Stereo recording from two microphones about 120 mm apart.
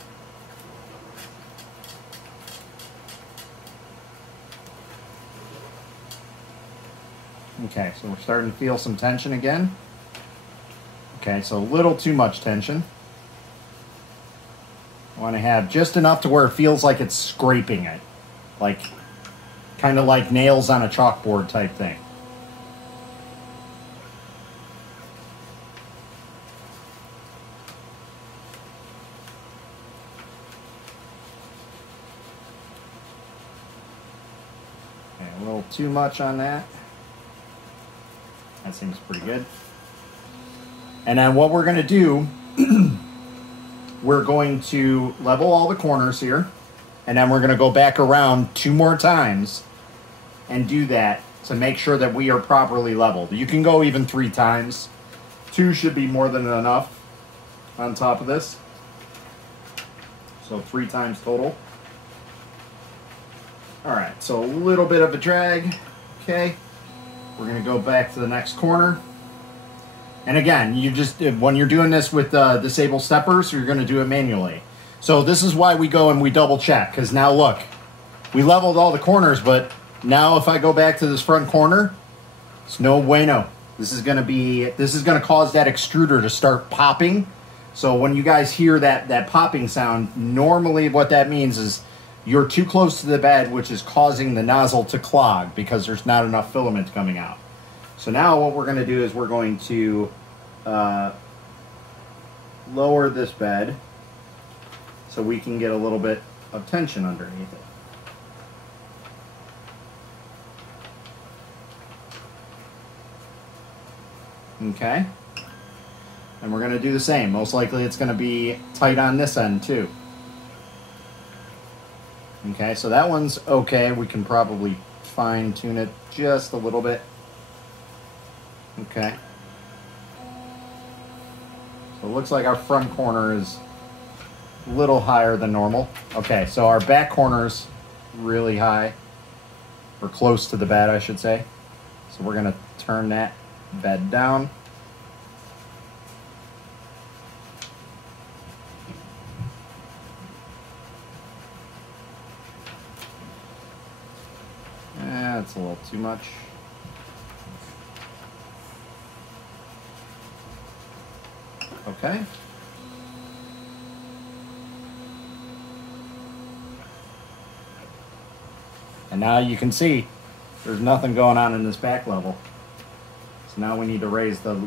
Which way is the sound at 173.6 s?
40° left (ahead or behind).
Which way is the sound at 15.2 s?
50° left (ahead or behind).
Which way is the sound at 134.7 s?
50° left (ahead or behind).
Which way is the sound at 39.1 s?
55° left (ahead or behind).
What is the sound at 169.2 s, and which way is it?
Speech, 55° left (ahead or behind).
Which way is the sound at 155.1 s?
40° left (ahead or behind).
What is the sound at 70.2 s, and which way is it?
Speech, 60° left (ahead or behind).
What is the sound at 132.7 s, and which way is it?
Speech, 35° left (ahead or behind).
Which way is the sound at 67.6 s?
60° left (ahead or behind).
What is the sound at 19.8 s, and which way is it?
Speech, 60° left (ahead or behind).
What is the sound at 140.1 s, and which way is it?
Speech, 40° left (ahead or behind).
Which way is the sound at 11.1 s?
45° left (ahead or behind).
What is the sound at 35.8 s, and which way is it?
Speech, 50° left (ahead or behind).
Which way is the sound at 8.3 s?
50° left (ahead or behind).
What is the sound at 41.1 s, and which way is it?
Speech, 55° left (ahead or behind).